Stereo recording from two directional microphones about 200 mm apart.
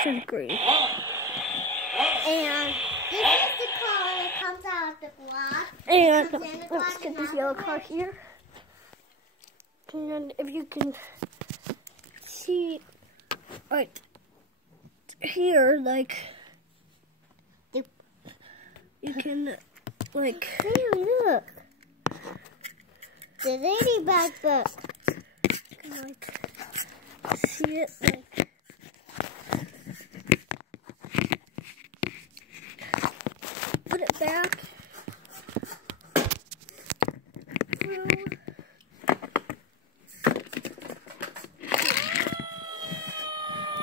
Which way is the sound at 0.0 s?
40° right (ahead or behind).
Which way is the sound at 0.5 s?
30° right (ahead or behind).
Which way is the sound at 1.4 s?
10° left (ahead or behind).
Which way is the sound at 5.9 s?
30° right (ahead or behind).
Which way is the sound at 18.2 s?
25° right (ahead or behind).